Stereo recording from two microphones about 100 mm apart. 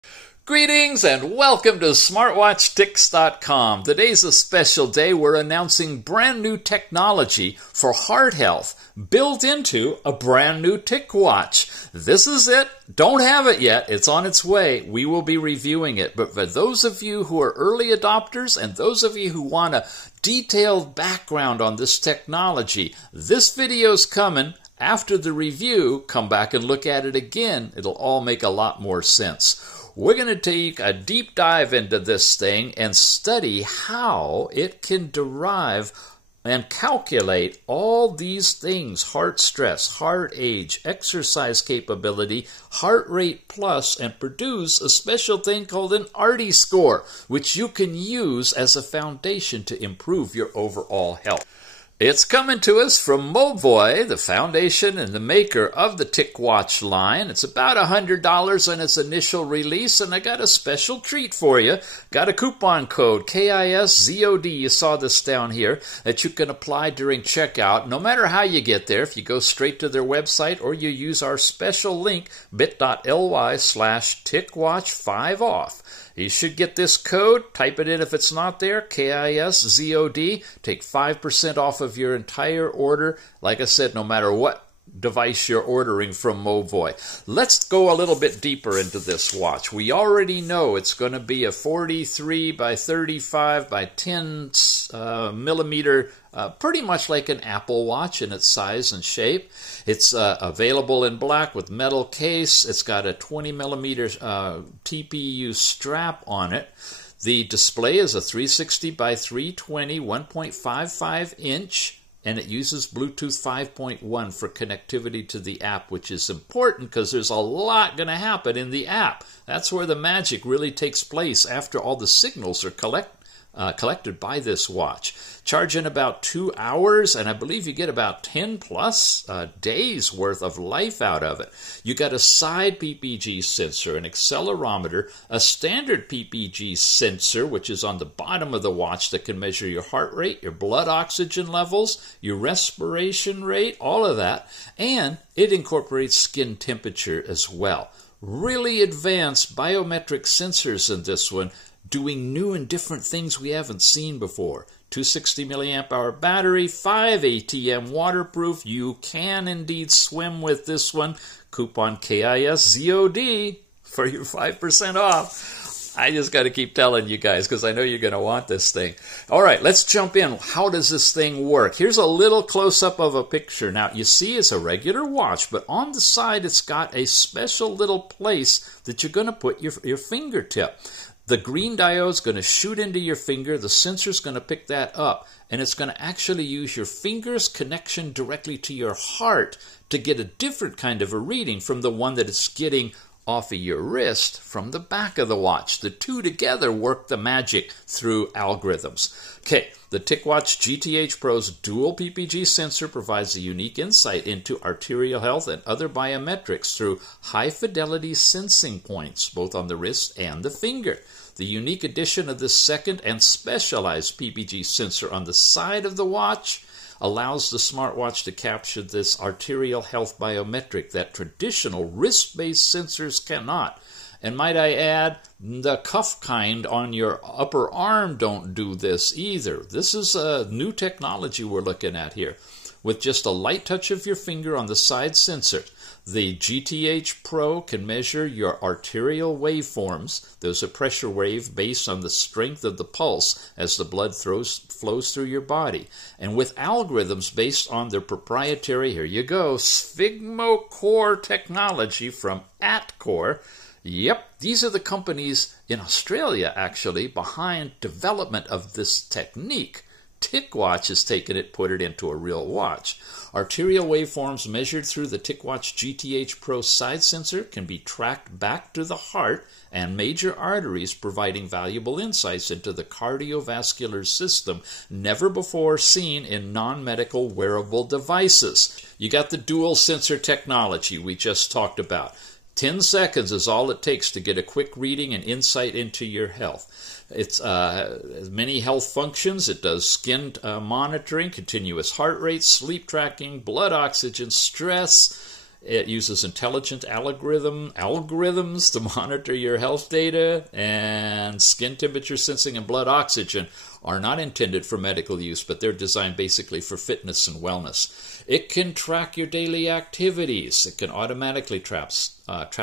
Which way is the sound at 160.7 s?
60° left (ahead or behind).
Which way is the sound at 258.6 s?
50° left (ahead or behind).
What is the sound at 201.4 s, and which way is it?
Speech, 55° left (ahead or behind).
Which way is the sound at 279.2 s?
80° left.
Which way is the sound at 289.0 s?
80° left.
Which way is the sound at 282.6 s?
70° left (ahead or behind).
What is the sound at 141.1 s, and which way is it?
Speech, 90° left.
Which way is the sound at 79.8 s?
30° left (ahead or behind).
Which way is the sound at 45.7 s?
50° left (ahead or behind).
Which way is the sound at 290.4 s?
50° left (ahead or behind).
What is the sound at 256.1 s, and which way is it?
Speech, 35° left (ahead or behind).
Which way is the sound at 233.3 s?
55° left (ahead or behind).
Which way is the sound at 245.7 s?
50° left (ahead or behind).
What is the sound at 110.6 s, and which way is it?
Speech, 35° left (ahead or behind).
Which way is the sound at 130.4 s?
40° left (ahead or behind).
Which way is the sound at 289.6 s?
55° left (ahead or behind).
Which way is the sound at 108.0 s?
60° left (ahead or behind).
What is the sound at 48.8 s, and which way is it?
Speech, 50° left (ahead or behind).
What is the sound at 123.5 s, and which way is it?
Speech, 50° left (ahead or behind).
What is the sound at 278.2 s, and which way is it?
Speech, 70° left (ahead or behind).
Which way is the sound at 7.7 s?
60° left (ahead or behind).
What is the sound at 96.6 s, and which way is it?
Speech, 45° left (ahead or behind).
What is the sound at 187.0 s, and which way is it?
Speech, 60° left (ahead or behind).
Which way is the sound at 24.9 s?
60° left (ahead or behind).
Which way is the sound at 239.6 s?
70° left (ahead or behind).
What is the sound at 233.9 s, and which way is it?
Speech, 40° left (ahead or behind).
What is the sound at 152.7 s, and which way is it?
Speech, 90° left.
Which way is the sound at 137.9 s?
60° left (ahead or behind).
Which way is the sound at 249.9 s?
25° left (ahead or behind).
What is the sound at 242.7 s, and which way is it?
Speech, 60° left (ahead or behind).